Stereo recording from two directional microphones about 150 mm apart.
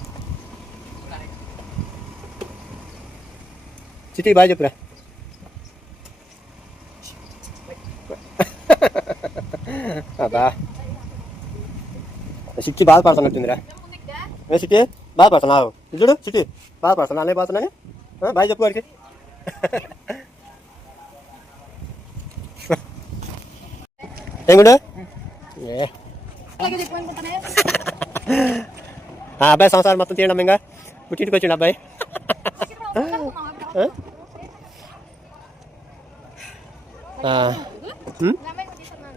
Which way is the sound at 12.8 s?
20° left (ahead or behind).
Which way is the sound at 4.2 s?
10° left (ahead or behind).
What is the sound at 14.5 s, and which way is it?
Speech, 30° left (ahead or behind).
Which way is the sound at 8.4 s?
10° left (ahead or behind).